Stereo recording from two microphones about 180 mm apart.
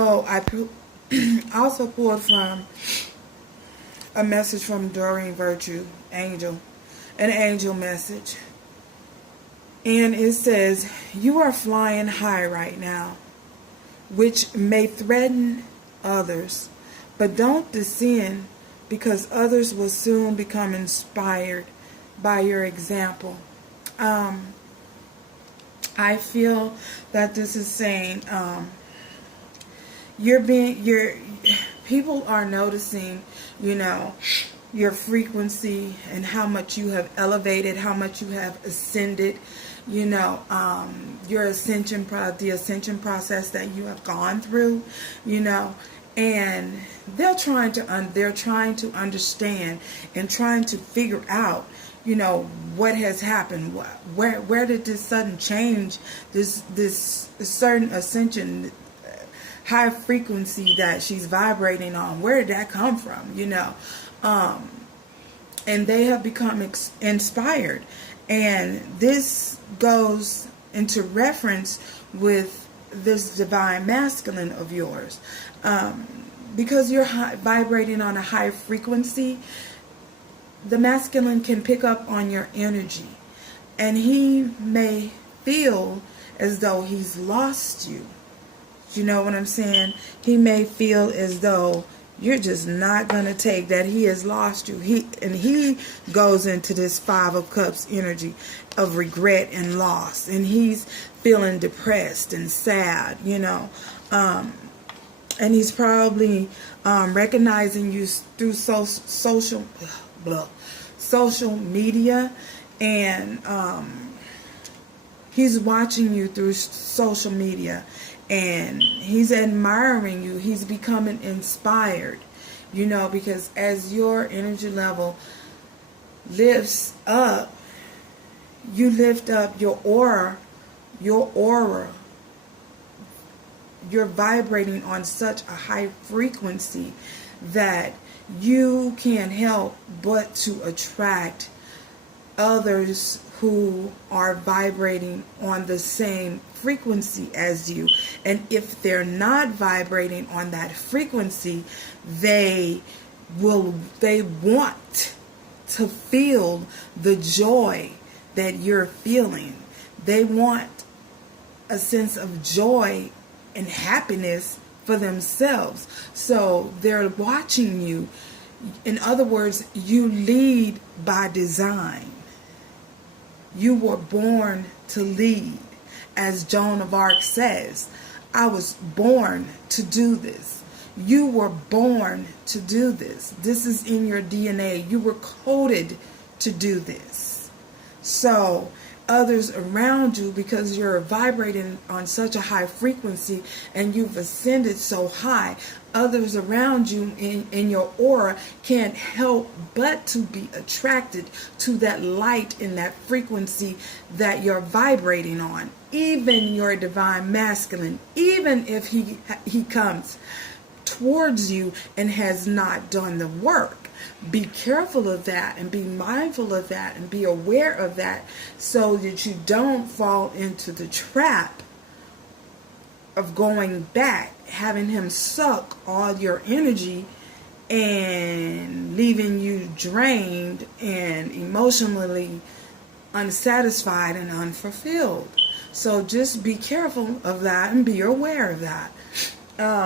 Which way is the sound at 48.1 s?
65° right (ahead or behind).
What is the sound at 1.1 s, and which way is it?
A woman's voice, 70° right (ahead or behind).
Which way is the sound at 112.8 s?
60° right (ahead or behind).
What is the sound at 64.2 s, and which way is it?
Speech, 65° right (ahead or behind).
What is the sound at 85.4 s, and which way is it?
Speech, 65° right (ahead or behind).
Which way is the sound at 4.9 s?
65° right (ahead or behind).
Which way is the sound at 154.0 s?
65° right (ahead or behind).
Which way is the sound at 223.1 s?
65° right (ahead or behind).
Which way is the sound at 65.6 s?
65° right (ahead or behind).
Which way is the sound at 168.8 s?
70° right (ahead or behind).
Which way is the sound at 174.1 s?
65° right (ahead or behind).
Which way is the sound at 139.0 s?
65° right (ahead or behind).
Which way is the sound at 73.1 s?
65° right (ahead or behind).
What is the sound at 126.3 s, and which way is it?
Speech, 65° right (ahead or behind).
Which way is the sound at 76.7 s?
65° right (ahead or behind).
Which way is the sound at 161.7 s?
65° right (ahead or behind).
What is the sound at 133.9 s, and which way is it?
Speech, 65° right (ahead or behind).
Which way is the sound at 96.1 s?
70° right (ahead or behind).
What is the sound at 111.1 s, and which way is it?
Speech, 70° right (ahead or behind).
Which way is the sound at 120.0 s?
65° right (ahead or behind).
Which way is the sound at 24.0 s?
70° right (ahead or behind).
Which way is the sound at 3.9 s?
65° right (ahead or behind).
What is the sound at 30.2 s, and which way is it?
Speech, 60° right (ahead or behind).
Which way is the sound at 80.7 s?
65° right (ahead or behind).